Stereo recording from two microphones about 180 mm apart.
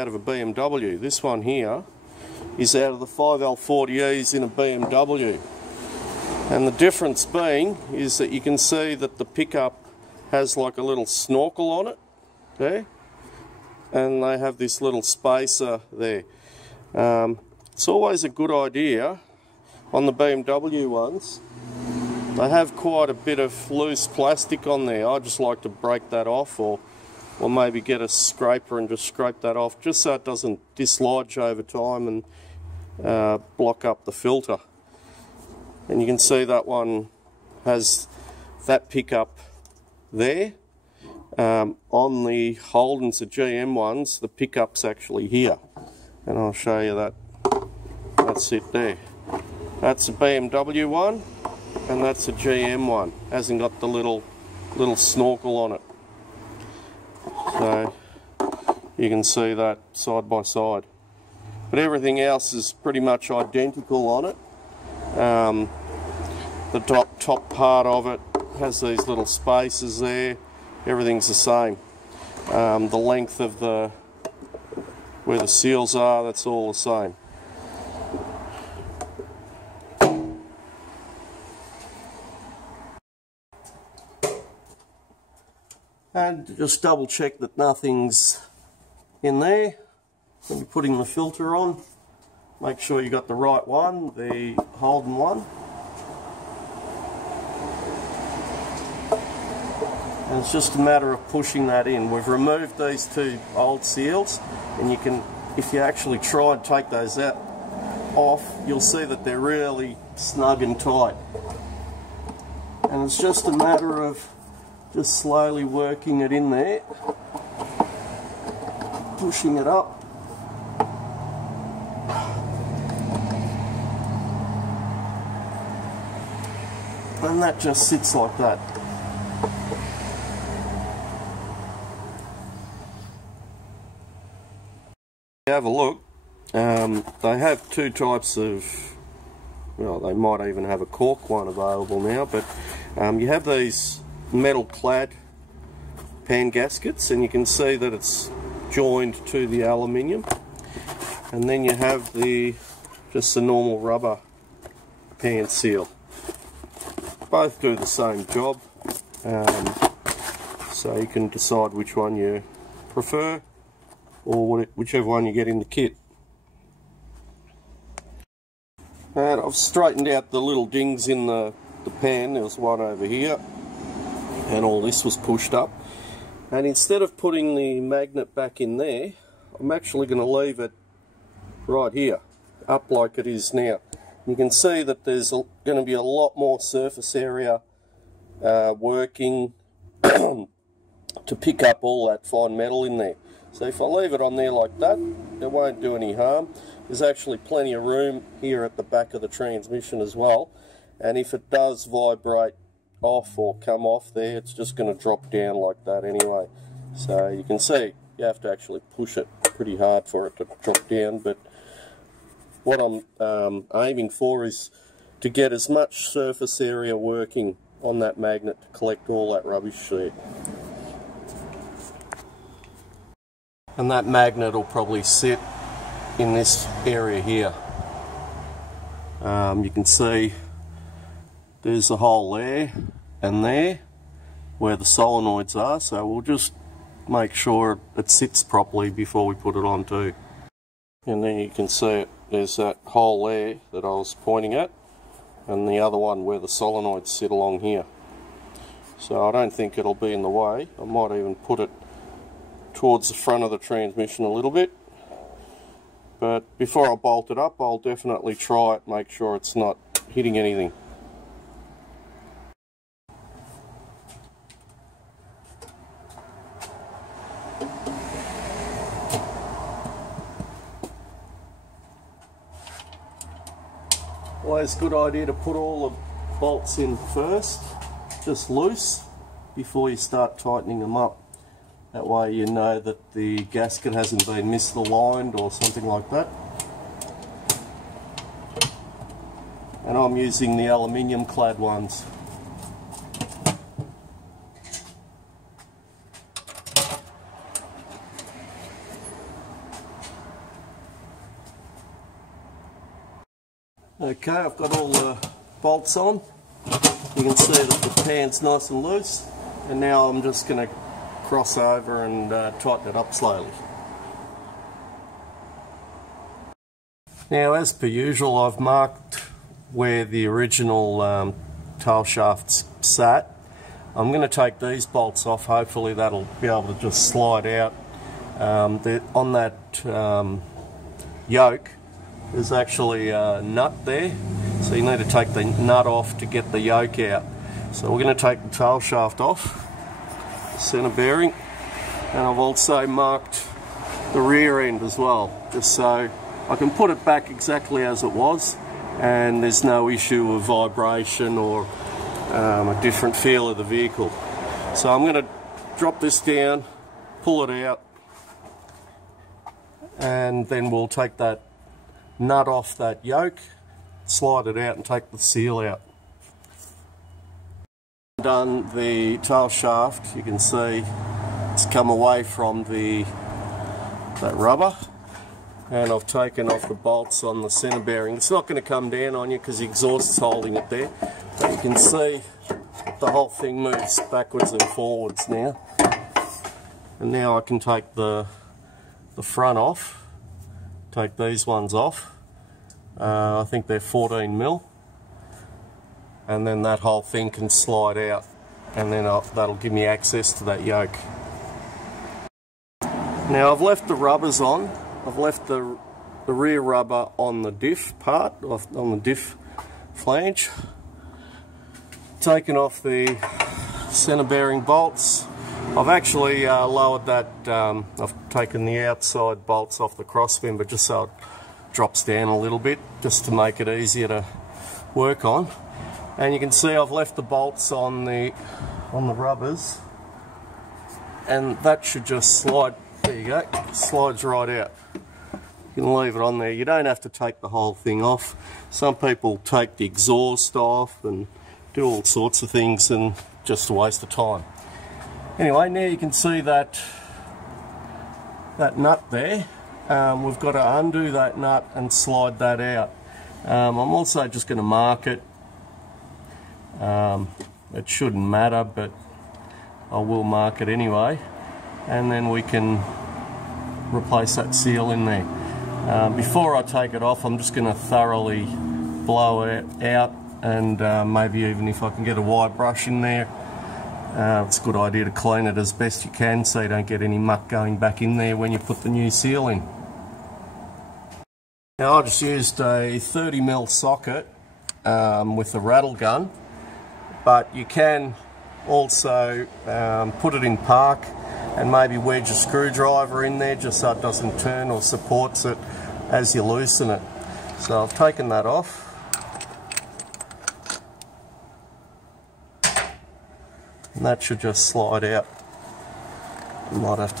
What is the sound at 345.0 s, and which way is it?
Speech, 15° right (ahead or behind).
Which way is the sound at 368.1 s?
25° right (ahead or behind).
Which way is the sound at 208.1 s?
90° right.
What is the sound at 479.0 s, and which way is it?
A man's voice, 10° left (ahead or behind).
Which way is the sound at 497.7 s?
15° left (ahead or behind).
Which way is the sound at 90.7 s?
50° left (ahead or behind).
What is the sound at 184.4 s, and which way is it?
Speech, 25° right (ahead or behind).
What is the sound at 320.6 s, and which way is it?
Speech, 25° right (ahead or behind).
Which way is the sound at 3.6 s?
Centre (ahead or behind).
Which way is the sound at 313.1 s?
40° left (ahead or behind).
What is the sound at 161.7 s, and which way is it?
Speech, 10° right (ahead or behind).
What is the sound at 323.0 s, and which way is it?
Speech, 15° right (ahead or behind).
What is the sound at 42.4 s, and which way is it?
Speech, centre (ahead or behind).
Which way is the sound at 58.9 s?
Centre (ahead or behind).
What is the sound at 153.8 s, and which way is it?
Speech, 10° right (ahead or behind).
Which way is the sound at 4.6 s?
30° left (ahead or behind).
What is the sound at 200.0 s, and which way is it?
Speech, 90° right.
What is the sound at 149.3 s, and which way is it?
Speech, 10° right (ahead or behind).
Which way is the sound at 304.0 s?
65° left (ahead or behind).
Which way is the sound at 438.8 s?
10° right (ahead or behind).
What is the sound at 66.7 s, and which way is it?
Chopping, centre (ahead or behind).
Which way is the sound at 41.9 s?
20° left (ahead or behind).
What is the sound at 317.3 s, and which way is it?
Speech, 20° right (ahead or behind).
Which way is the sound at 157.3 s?
15° right (ahead or behind).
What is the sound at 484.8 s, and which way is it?
Speech, 20° left (ahead or behind).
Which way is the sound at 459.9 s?
5° left (ahead or behind).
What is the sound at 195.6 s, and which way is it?
Speech, 90° right.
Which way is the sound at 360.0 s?
20° right (ahead or behind).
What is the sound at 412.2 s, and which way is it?
Speech, 15° right (ahead or behind).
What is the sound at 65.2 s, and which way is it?
Chopping, centre (ahead or behind).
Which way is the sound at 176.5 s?
20° right (ahead or behind).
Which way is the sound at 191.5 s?
90° right.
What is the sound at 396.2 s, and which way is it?
Speech, 25° right (ahead or behind).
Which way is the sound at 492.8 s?
20° left (ahead or behind).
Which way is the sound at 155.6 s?
5° right (ahead or behind).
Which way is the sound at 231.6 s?
10° left (ahead or behind).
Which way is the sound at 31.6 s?
10° left (ahead or behind).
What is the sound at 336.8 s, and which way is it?
A man's voice, 5° left (ahead or behind).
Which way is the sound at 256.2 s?
5° left (ahead or behind).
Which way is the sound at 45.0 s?
10° left (ahead or behind).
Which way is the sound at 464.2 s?
Centre (ahead or behind).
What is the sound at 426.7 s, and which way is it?
Speech, 20° right (ahead or behind).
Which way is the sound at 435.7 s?
15° right (ahead or behind).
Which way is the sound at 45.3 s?
30° left (ahead or behind).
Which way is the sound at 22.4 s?
5° left (ahead or behind).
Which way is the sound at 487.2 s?
10° left (ahead or behind).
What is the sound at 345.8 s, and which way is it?
Speech, 20° right (ahead or behind).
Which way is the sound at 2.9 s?
20° left (ahead or behind).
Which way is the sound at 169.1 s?
15° right (ahead or behind).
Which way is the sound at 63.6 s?
15° left (ahead or behind).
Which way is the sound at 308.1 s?
60° left (ahead or behind).